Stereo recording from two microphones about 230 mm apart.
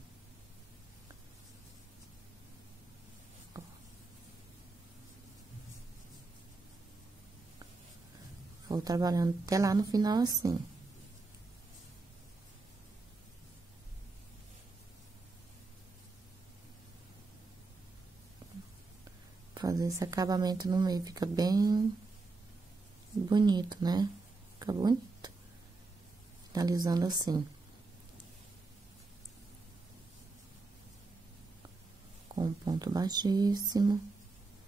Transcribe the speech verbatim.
Vou trabalhando até lá no final, assim. Fazer esse acabamento no meio, fica bem bonito, né? Fica bonito. Finalizando assim. Com um ponto baixíssimo.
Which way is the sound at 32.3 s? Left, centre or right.
Centre.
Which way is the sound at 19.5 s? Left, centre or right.
Centre.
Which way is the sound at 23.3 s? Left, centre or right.
Centre.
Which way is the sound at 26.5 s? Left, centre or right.
Centre.